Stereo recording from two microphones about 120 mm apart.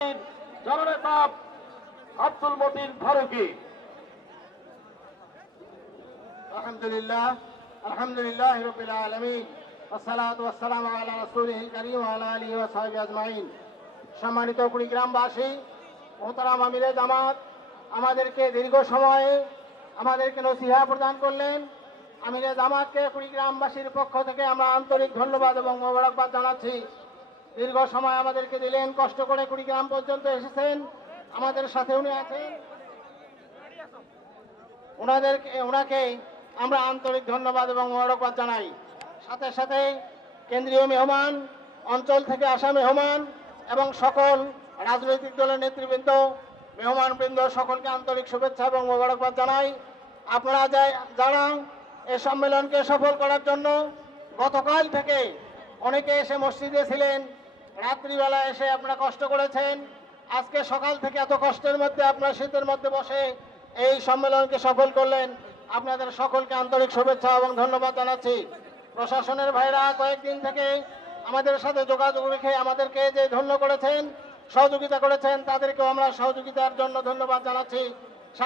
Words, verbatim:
জননেতা আব্দুল মতিন ফারুকী। আলহামদুলিল্লাহ আলহামদুলিল্লাহ রাব্বিল আলামিন ওয়াসসালাতু ওয়াসসালামু আলা রাসূলিল কারীম ওয়া আলা আলিহি ওয়া সাহবিহি আজমাইন। সম্মানিত কুড়িগ্রামবাসী, মোহতারাম আমিরে জামাত আমাদেরকে দীর্ঘ সময়ে আমাদেরকে নসিহা প্রদান করলেন। আমিরে জামাতকে কুড়িগ্রামবাসীর পক্ষ থেকে আমরা আন্তরিক ধন্যবাদ এবং মোবারকবাদ জানাচ্ছি। দীর্ঘ সময় আমাদেরকে দিলেন, কষ্ট করে কুড়িগ্রাম পর্যন্ত এসেছেন, আমাদের সাথে উনি আছেন, ওনাদেরকে ওনাকে আমরা আন্তরিক ধন্যবাদ এবং মোবারকবাদ জানাই। সাথে সাথে কেন্দ্রীয় মেহমান, অঞ্চল থেকে আসা মেহমান এবং সকল রাজনৈতিক দলের নেতৃবৃন্দ, মেহমানবৃন্দ সকলকে আন্তরিক শুভেচ্ছা এবং মোবারকবাদ জানাই। আপনারা যারা এই সম্মেলনকে সফল করার জন্য গতকাল থেকে অনেকে এসে মসজিদে ছিলেন, রাত্রিবেলা এসে আপনারা কষ্ট করেছেন, আজকে সকাল থেকে এত কষ্টের মধ্যে আপনারা শীতের মধ্যে বসে এই সম্মেলনকে সফল করলেন, আপনাদের সকলকে আন্তরিক শুভেচ্ছা এবং ধন্যবাদ জানাচ্ছি। প্রশাসনের ভাইরা কয়েকদিন থেকে আমাদের সাথে যোগাযোগ রেখে আমাদেরকে যে ধন্য করেছেন, সহযোগিতা করেছেন, তাদেরকেও আমরা সহযোগিতার জন্য ধন্যবাদ জানাচ্ছি।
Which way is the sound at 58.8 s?
30° left (ahead or behind).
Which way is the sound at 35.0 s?
35° left (ahead or behind).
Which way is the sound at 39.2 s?
35° left (ahead or behind).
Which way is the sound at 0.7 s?
10° left (ahead or behind).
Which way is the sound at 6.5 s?
25° left (ahead or behind).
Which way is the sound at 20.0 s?
30° left (ahead or behind).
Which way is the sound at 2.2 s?
15° left (ahead or behind).